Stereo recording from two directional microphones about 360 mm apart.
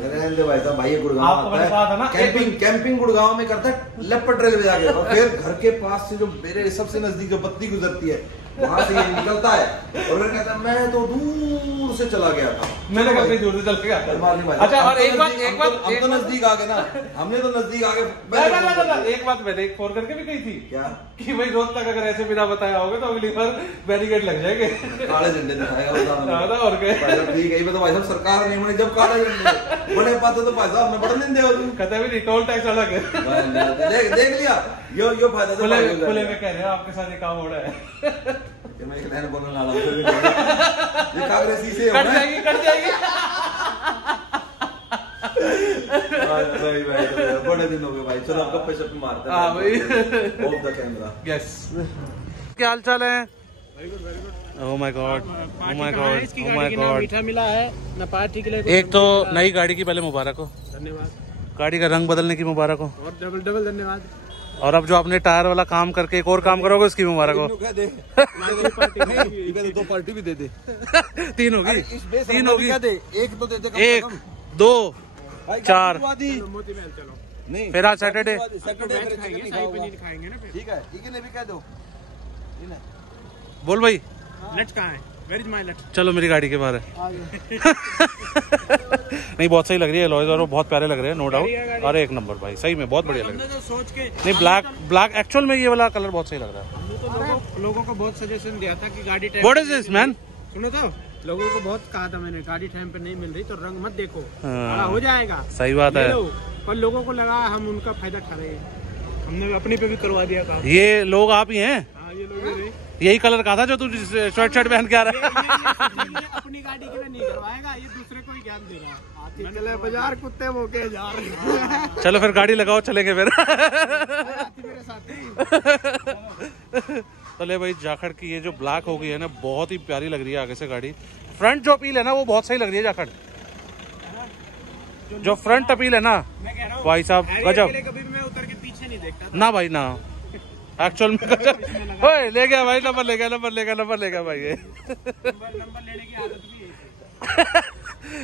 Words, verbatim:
भाई Gurgaon camping camping Gurgaon में करता है लेपर्ड रेलवे आगे और फिर घर के पास से जो मेरे सबसे नजदीक जो बत्ती गुजरती है वहां से ये निकलता है और फिर कहता है मैं तो दूर से चला गया था मैंने कहा दूर से चल के गया। अच्छा और एक बात एक बात हम तो नजदीक आ गए ना हमने तो नजदीक आ गए। एक बात मैंने फोन करके भी कही थी क्या कि भाई रोज तक अगर ऐसे बिना बताया होगा तो अगली बार बैरिकेड लग जाएंगे काले झंडे दिखाएगा और ठीक है। तो भाई साहब सरकार ने जब काले झंडे बड़े पाते तो भाई साहब मैं बड़ा दिन दे कहता है टोल टैक्स अलग है देख देख लिया यो यो फायदा खुले में कह रहे हो आपके साथ ये काम हो रहा है मैं एक लाइन बोलने वाला हूं ये कांग्रेसी से कट जाएगी कट जाएगी भाई भाई बड़े दिन हो गए भाई चलो अब गप्पे शप्पे मारते हैं हां भाई ऑफ द कैमरा यस क्या हाल चाल है very good very good oh my God oh my God oh my God मीठा मिला है ना पार्टी के लिए एक तो नई गाड़ी की पहले मुबारक हो धन्यवाद गाड़ी का रंग बदलने की मुबारक हो और डबल डबल धन्यवाद और अब जो आपने टायर वाला काम करके एक और काम करोगे उसकी मुबारक हो दो पार्टी भी दे दे तीन होगी तीन होगी एक तो दे दे एक दो चार नहीं फिर आज सैटरडे खाएंगे ना ठीक है भी कह दो बोल भाई लट कहाँ है वेयर इज माय लट चलो मेरी गाड़ी के बाहर है नहीं बहुत सही लग रही है लॉयज और वो बहुत प्यारे लग रहे हैं नो डाउट अरे एक नंबर भाई सही में बहुत बढ़िया लग रहा है सोच के नहीं ब्लैक ब्लैक एक्चुअल में ये वाला कलर बहुत सही लग रहा है हमने तो लोगों लोगों को बहुत सजेशन दिया था कि गाड़ी व्हाट इज दिस मैन सुनो तो लोगों को बहुत कहा था मैंने गाड़ी टाइम पे नहीं मिल रही तो रंग मत देखो हो जाएगा सही बात है पर लोगों को लगा हम उनका फायदा खा रहे हैं हमने अपने पे भी करवा दिया था ये लोग आप ही हैं ये लोग यही कलर का था जो तू शर्ट शर्ट पहन के आ रहा है अपनी गाड़ी के लिए नहीं करवाएगा ये दूसरे को ही ज्ञान दे रहा है बाजार कुत्ते वो के जा रहे हैं चलो फिर गाड़ी लगाओ चलेंगे फिर मेरे साथ चले भाई जाखड़ की ये जो ब्लैक हो गई है ना बहुत ही प्यारी लग रही है आगे से गाड़ी फ्रंट जो अपील है ना वो बहुत सही लग रही है जाखड़ जो फ्रंट अपील है ना भाई साहब गजब कभी मैं उतर के पीछे नहीं देखता ना भाई ना एक्चुअल में ओए ले गया भाई नंबर ले गया नंबर ले गया नंबर ले गया भाई ये नंबर लेने की आदत भी है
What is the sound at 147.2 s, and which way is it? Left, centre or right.
Speech, centre.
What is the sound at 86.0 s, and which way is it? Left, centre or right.
Speech, centre.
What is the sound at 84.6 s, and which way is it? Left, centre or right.
Speech, left.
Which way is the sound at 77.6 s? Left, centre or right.
Centre.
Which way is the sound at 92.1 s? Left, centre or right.
Centre.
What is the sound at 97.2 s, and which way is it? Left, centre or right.
Speech, left.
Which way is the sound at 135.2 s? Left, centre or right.
Centre.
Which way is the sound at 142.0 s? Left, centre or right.
Centre.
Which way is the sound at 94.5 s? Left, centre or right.
Centre.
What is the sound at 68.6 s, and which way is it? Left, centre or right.
A man's voice, centre.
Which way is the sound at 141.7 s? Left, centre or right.
Left.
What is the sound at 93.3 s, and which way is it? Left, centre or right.
Speech, left.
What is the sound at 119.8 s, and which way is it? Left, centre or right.
A man's voice, left.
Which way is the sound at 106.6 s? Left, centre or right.
Left.